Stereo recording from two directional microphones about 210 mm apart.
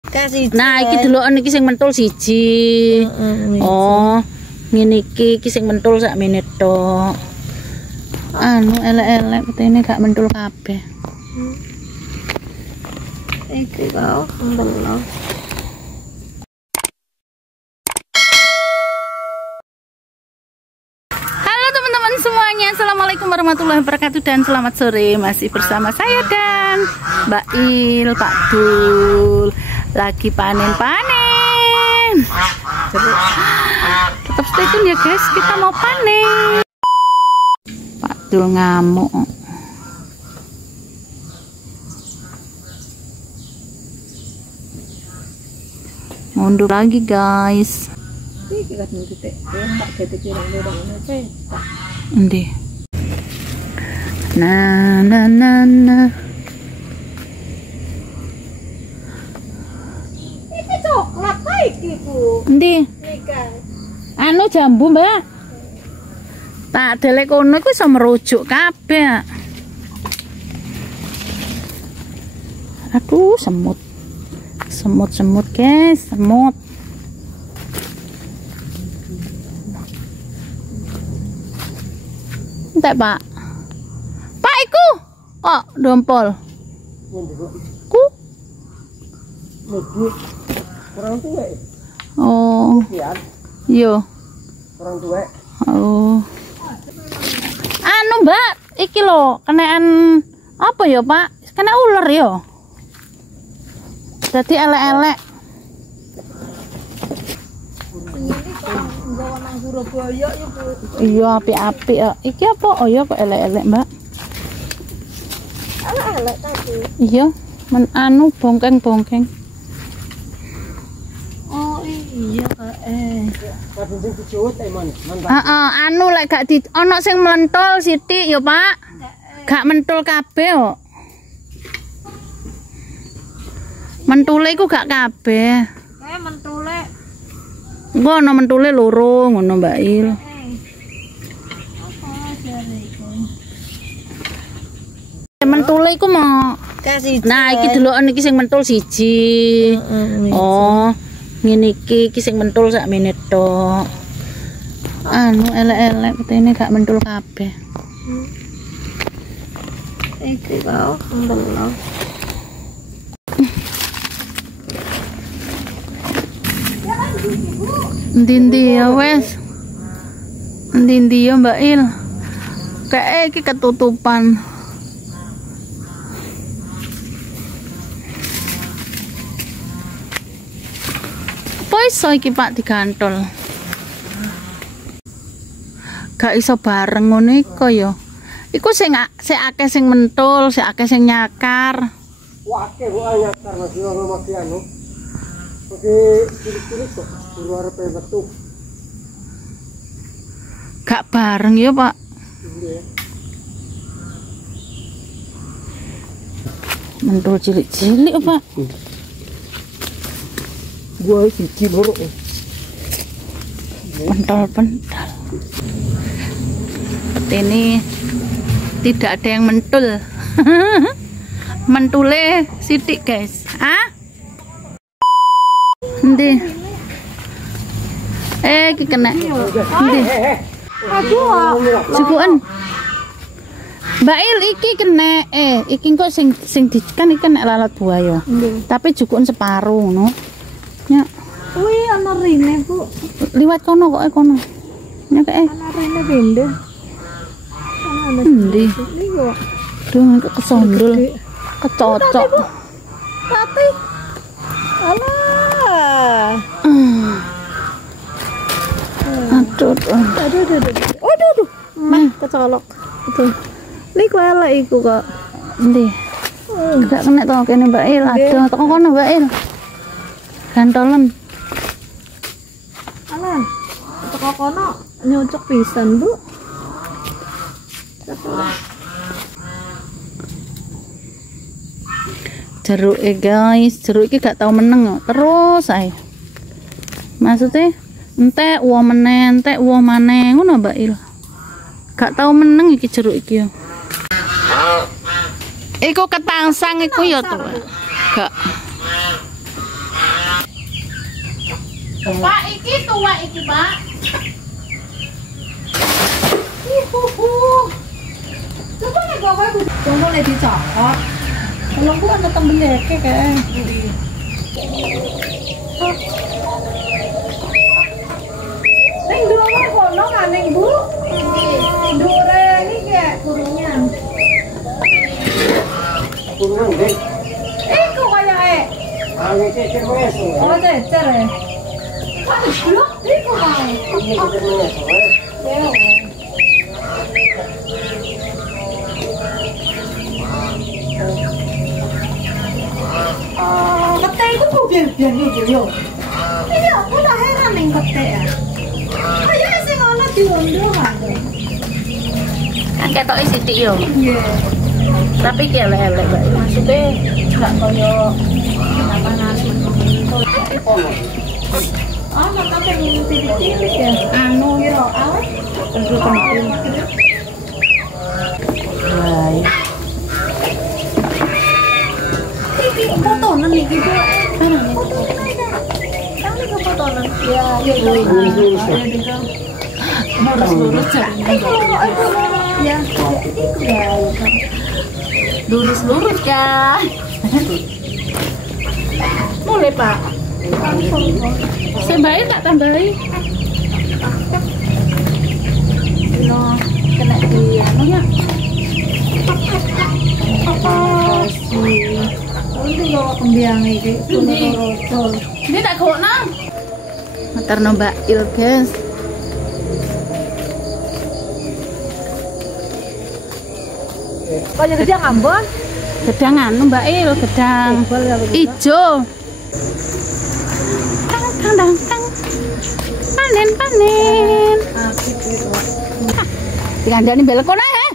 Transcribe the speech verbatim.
Kasih. Nah, iki deloken iki sing mentul siji. Oh, ngene iki iki sing mentul sak menit tok. Anu elek-elek petene gak mentul kabeh. Iki kok mentul. Halo teman-teman semuanya, assalamualaikum warahmatullahi wabarakatuh dan selamat sore. Masih bersama saya dan Mbak Il, Pak Dul. Lagi panen-panen. Tetap stay tune ya guys, kita mau panen. Pak Dul ngamuk. Mundur lagi guys. Endi? Nah, nah, nah, nah. Coklat iki Bu. Endi? Anu jambu, Mbak. Tak delek kono iku iso merujuk kabeh. Aduh, semut. Semut-semut, guys, semut. Entek, Pak. Pak iku kok dompol. Ku. Kurang tuwek. Oh. Yo. Kurang tuwek. Oh. Anu, Mbak, iki lho, kenekan apa ya, Pak? Kena ular ya. Jadi elek-elek. Iya, api-api ya. Iki apa? Oh ya kok elek-elek, Mbak. Elek-elek tadi. Iya, men anu bongkeng-bongkeng. Iya eh. Kadung sing dijut e mon. Heeh, anu lek gak di ana sing mlentul sithik ya, Pak. Gak mentul kabeh kok. Mentule iku gak kabeh. Kae mentule. Engko ana mentule loro ngono, Mbak Il. Apa jare iku? Mentule iku mau kasih. Nah, iki deloken iki sing mentul siji. Oh. Ngene iki iki sing mentul sak menit tok. Anu elek-elek petene gak mentul kabeh. Iki kok mentul. Endi-endi ya wes. Endi-endi ya Mbak Il. Kayak iki ketutupan. Iso iki Pak digantol. Gak iso bareng ngono iku ya. Iku sing sing akeh sing mentul, sing akeh sing nyakar. Wah, akeh kok nyakar Mas ora mesti anu. Oke, cilik-cilik kok guru arepe metu. Gak bareng ya, Pak. Nggih. Mentul cilik-cilik, Pak. Gua siji loro. Pental-pental. Ini tidak ada yang mentul. Mentule sithik, guys. Hah? Ndi. Eh ki kena. Ndi. Sukuan. Bail iki kena eh iki kok sing sing di, kan iki nek lalat buaya. Tapi jukun separuh ngono. Ya. Kuwi ana rene, Bu. Liwat kono kok e kono. Nek eh ana rene bende. Ndi. Duh kok kesondol. Kecocok. Tapi alah. Aduh. Aduh aduh aduh. Aduh aduh. Mah kecolok. Itu. Niku elek iku kok. Ndi. Enggak kena to kene Mbak Il. Aduh, teko kono Mbak Il. Gantolen. Alah. Teko kono nyucuk pisan, Bu. Jeruk e guys, jeruk iki gak tau meneng terus ae. Maksudnya entek uwo meneh, entek uwo maneh ngono Mbak Il. Gak tau meneng iki jeruk iki yo. Iku ketangsang iku ya to. Gak. Pak iki tua iki, Pak. Uhuhu. Coba nek gawe tunggu nek dicokot. Kalau gua ada tembeleke kayak. Ning dua kono kan ning Bu. Dure iki kayak burungnya. Burung ndek. Iku kaya e. Ane cecer wes. Oh, cecer e. Kok blok iku kae. Iki cecer wes. Ya. Oh, ketek iku kok biar-biar iki yo. Iya, aku tak heran ning ketek ya. Kaya sing ana diondo ae. Kan ketoke sithik yo. Iya. Tapi ki elek-elek Mbak. Maksudnya gak koyo apa-apane. Oh, mata titik-titik ya. Anu kira awet. Tentu penting. Hai. Iki fotonan iki, Bu. Fotonan aja. Kami ke fotonan. Ya, ya ya. Lurus-lurus ya. Ya, lurus-lurus kan. Mulai Pak. Sebaik tak tambahi. No, kena di anu ya. Apa sih? Ini bawa kembiang ini. Ini tak kau nang. Motor Mbak Il guys. Kok jadi gedang Ambon? Gedang anu Mbak Il, gedang ijo. Tang tang tang tang. Panen panen. Tinggal jadi belok kono.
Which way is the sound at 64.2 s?
30° left (ahead or behind).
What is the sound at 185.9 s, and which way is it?
Speech, 15° left (ahead or behind).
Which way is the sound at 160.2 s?
40° left (ahead or behind).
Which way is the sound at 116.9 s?
15° left (ahead or behind).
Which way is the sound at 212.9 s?
45° right (ahead or behind).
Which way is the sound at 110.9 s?
20° right (ahead or behind).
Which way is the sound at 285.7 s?
10° right (ahead or behind).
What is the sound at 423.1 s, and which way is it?
Child singing, centre (ahead or behind).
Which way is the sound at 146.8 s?
35° left (ahead or behind).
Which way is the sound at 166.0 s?
10° right (ahead or behind).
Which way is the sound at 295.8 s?
Centre (ahead or behind).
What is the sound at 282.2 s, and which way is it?
Speech, centre (ahead or behind).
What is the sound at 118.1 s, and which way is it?
Speech, 5° left (ahead or behind).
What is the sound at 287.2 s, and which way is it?
Speech, 5° left (ahead or behind).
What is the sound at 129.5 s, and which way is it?
Speech, 5° right (ahead or behind).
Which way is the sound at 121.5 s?
Centre (ahead or behind).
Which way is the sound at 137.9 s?
5° left (ahead or behind).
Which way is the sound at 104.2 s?
10° right (ahead or behind).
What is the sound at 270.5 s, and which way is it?
Speech, 5° left (ahead or behind).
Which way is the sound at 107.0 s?
35° right (ahead or behind).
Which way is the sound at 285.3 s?
10° left (ahead or behind).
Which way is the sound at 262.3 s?
90° left.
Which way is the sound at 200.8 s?
5° left (ahead or behind).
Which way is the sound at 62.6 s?
35° left (ahead or behind).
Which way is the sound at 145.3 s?
15° left (ahead or behind).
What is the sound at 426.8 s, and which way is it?
Speech, 15° left (ahead or behind).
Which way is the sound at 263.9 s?
65° left (ahead or behind).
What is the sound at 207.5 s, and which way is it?
Speech, 20° right (ahead or behind).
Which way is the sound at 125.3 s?
15° left (ahead or behind).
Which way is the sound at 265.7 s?
5° left (ahead or behind).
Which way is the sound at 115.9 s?
25° right (ahead or behind).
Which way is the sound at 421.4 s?
5° left (ahead or behind).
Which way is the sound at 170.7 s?
5° left (ahead or behind).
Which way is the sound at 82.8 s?
5° left (ahead or behind).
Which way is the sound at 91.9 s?
20° right (ahead or behind).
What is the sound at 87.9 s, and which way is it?
Cricket, centre (ahead or behind).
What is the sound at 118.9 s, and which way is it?
Speech, centre (ahead or behind).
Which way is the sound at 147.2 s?
5° left (ahead or behind).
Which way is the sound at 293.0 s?
15° right (ahead or behind).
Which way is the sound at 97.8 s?
Centre (ahead or behind).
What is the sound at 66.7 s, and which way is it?
Speech, 15° left (ahead or behind).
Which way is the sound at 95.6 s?
15° right (ahead or behind).